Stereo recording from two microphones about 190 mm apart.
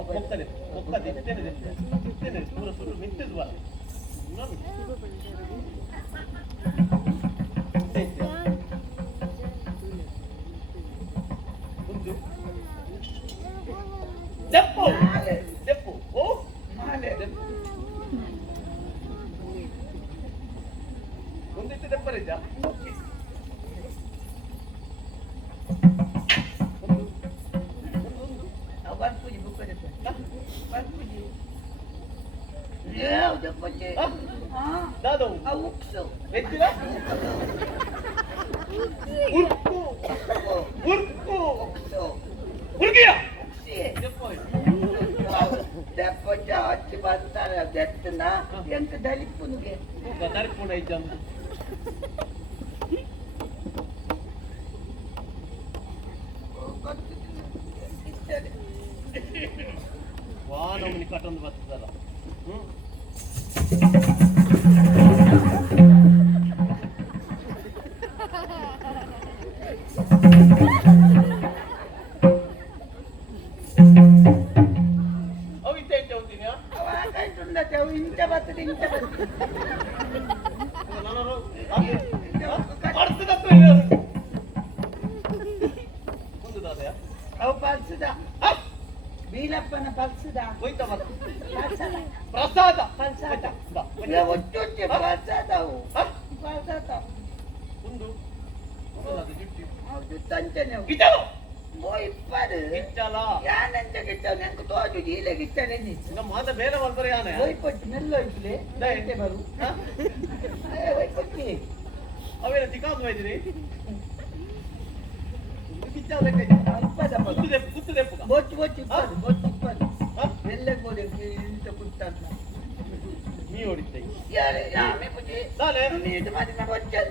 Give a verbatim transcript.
చెప్పు చెప్పు ఓ ముందు చెప్పరేజా Ya udah pasti. Ah, dah dong. Awuk so. Betul lah. Urku, urku. So. Urki ya? Dapat. Dapat jawab sebentar ya. Dapat na. Yang kedali pun ke? Kedali pun aja. Wah, namanya katan buat saudara. Hmm. Oh, itu yang jauh ini ya? Awak kan sudah jauh ini cepat ini cepat. Nana ro, aku, harus sudah tu ya. Mundu dah ya? Awak pas sudah. Bilapana palsada. Hoita mata. Palsada. Prasada. Palsada. Da. Ya wujudnya palsada. Hah? Palsada. Mundu. Apa lagi jutti? Oh, juttannya. Kita lo. Boy pada. Kita lah. Ya nanti kita yang ketua jadi lagi kita ni. Enggak mata bela walper ya na. Boy pun nello isle. Dah itu baru. Hah? Eh, boy pun ni. Awak nanti kau tu aja ni. Kita lagi. Apa dah? Kutu deh, kutu deh bukan. Bocor bocor, bocor bocor. Hah? Nelek boleh kita kutan. Ni orang itu. Ya, ya, me puji. Dah le. Ni itu macam macam.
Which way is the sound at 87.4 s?
60° left (ahead or behind).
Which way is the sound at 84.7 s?
60° right (ahead or behind).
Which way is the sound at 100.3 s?
60° left (ahead or behind).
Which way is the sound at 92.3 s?
55° left (ahead or behind).